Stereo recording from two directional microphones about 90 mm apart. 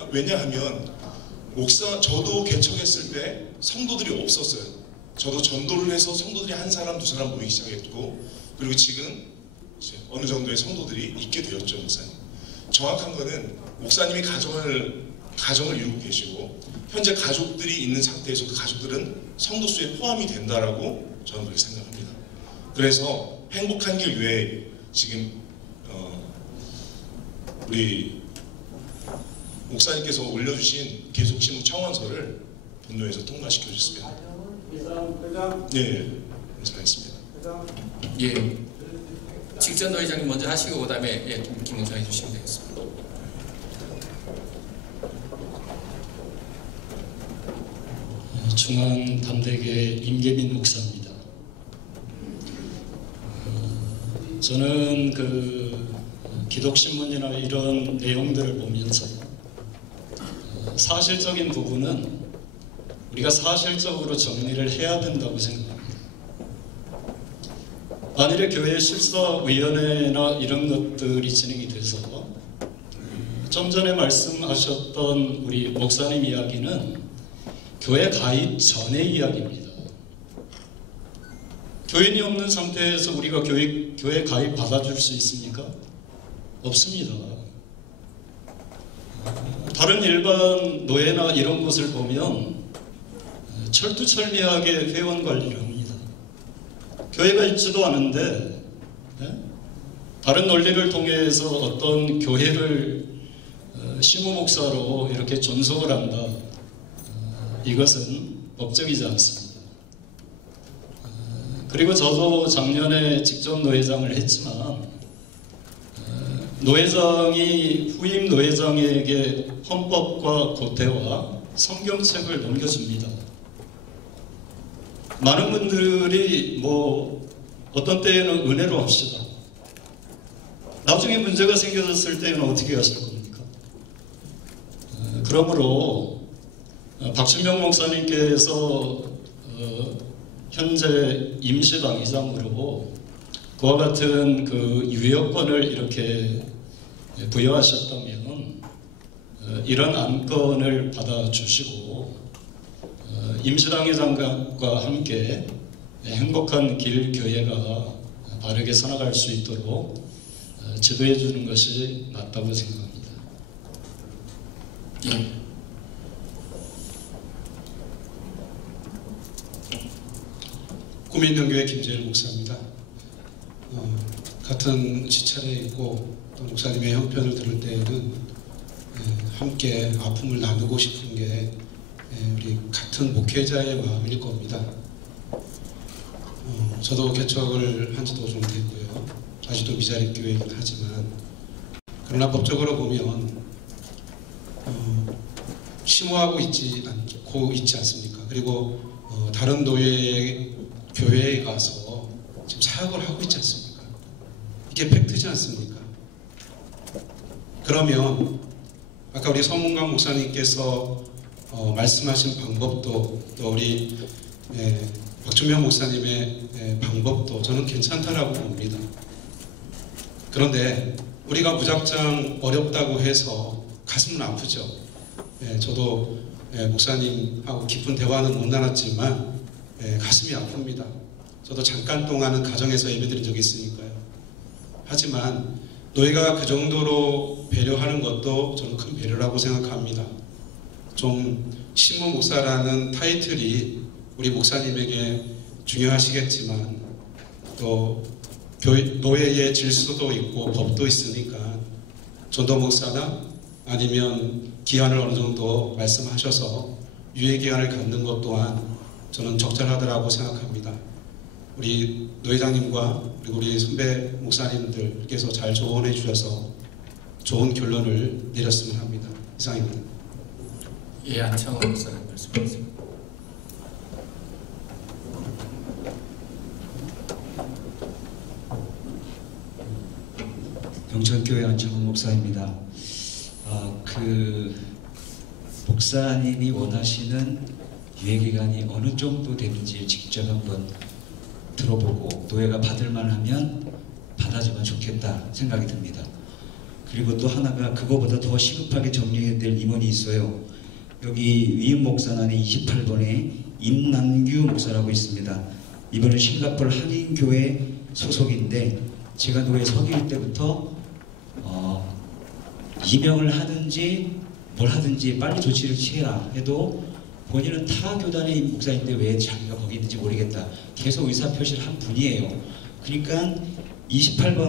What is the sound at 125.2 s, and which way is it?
A man's voice, 20° left (ahead or behind).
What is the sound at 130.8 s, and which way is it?
A man's voice, 20° left (ahead or behind).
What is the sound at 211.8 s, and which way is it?
A man's voice, 20° left (ahead or behind).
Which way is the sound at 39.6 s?
20° left (ahead or behind).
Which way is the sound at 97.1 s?
20° left (ahead or behind).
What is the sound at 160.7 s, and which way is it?
Speech, 20° left (ahead or behind).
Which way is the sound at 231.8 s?
20° left (ahead or behind).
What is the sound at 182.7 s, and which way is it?
A man's voice, 20° left (ahead or behind).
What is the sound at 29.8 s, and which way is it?
A man's voice, 20° left (ahead or behind).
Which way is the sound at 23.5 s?
20° left (ahead or behind).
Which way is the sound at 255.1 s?
20° left (ahead or behind).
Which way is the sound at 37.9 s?
20° left (ahead or behind).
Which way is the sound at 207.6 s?
20° left (ahead or behind).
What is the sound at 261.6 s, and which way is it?
A man's voice, 20° left (ahead or behind).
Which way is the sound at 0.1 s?
20° left (ahead or behind).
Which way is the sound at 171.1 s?
20° left (ahead or behind).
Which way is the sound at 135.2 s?
20° left (ahead or behind).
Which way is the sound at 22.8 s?
20° left (ahead or behind).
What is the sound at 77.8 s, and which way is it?
A man's voice, 20° left (ahead or behind).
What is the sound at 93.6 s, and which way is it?
A man's voice, 20° left (ahead or behind).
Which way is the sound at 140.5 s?
20° left (ahead or behind).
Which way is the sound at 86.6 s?
20° left (ahead or behind).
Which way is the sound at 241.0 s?
20° left (ahead or behind).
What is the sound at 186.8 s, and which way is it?
A man's voice, 20° left (ahead or behind).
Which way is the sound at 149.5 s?
20° left (ahead or behind).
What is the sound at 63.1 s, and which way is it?
A man's voice, 20° left (ahead or behind).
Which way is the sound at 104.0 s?
20° left (ahead or behind).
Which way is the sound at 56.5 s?
20° left (ahead or behind).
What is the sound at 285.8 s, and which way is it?
A man's voice, 20° left (ahead or behind).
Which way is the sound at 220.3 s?
20° left (ahead or behind).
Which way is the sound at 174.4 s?
20° left (ahead or behind).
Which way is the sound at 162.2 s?
20° left (ahead or behind).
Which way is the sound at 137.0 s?
20° left (ahead or behind).